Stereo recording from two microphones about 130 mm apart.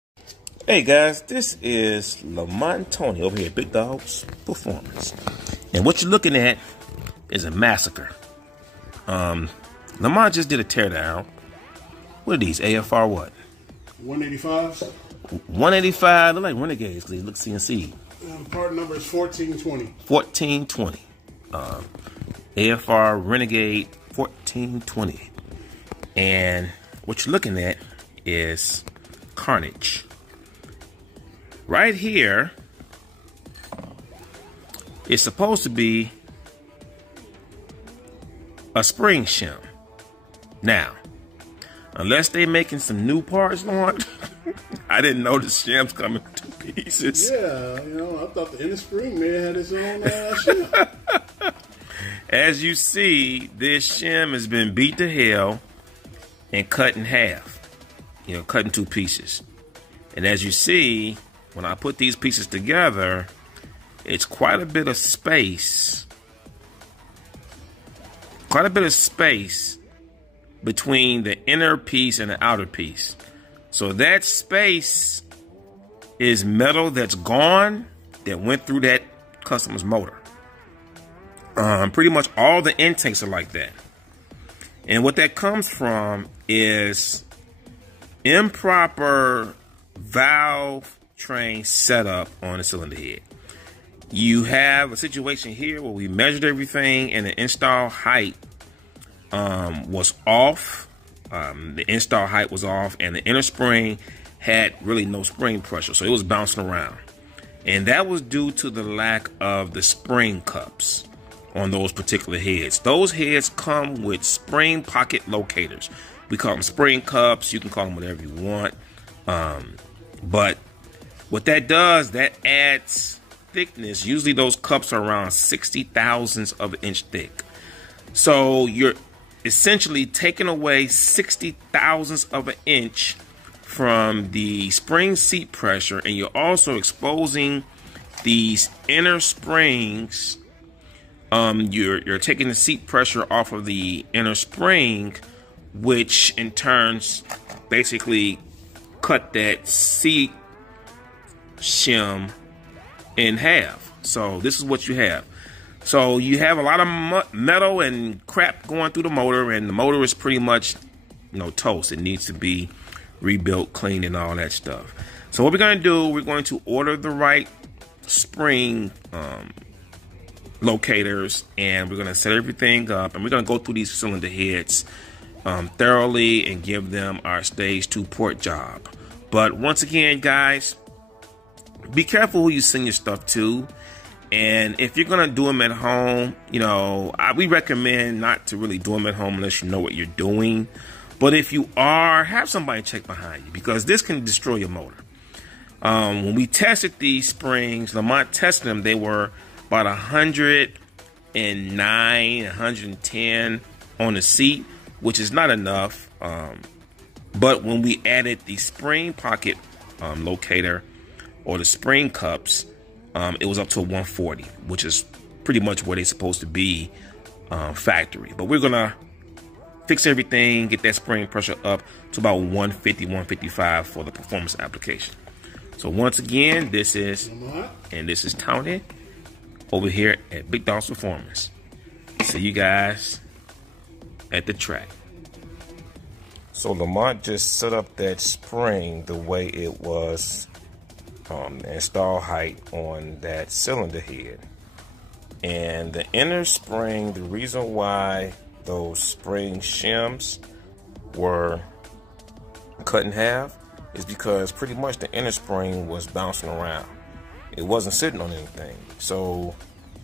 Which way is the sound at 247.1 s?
15° right (ahead or behind).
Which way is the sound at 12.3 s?
Centre (ahead or behind).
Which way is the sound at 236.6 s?
20° right (ahead or behind).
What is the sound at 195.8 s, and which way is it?
Speech, 15° right (ahead or behind).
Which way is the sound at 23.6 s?
15° right (ahead or behind).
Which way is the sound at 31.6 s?
5° right (ahead or behind).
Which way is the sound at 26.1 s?
25° right (ahead or behind).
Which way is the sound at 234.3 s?
5° right (ahead or behind).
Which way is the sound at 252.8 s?
20° right (ahead or behind).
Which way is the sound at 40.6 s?
10° right (ahead or behind).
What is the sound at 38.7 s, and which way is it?
Speech, 10° right (ahead or behind).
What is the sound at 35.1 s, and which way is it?
Speech, 10° right (ahead or behind).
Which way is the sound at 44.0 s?
5° right (ahead or behind).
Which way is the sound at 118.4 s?
5° right (ahead or behind).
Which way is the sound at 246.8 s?
Centre (ahead or behind).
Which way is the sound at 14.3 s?
70° left (ahead or behind).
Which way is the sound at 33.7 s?
35° right (ahead or behind).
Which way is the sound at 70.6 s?
10° right (ahead or behind).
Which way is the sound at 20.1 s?
5° right (ahead or behind).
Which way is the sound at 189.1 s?
15° right (ahead or behind).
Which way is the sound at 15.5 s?
Centre (ahead or behind).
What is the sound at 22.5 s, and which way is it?
Speech, 10° right (ahead or behind).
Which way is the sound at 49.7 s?
15° right (ahead or behind).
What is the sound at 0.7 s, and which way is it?
Speech, 15° right (ahead or behind).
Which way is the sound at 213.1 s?
5° right (ahead or behind).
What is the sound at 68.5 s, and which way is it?
Speech, 5° right (ahead or behind).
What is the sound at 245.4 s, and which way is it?
Speech, 20° right (ahead or behind).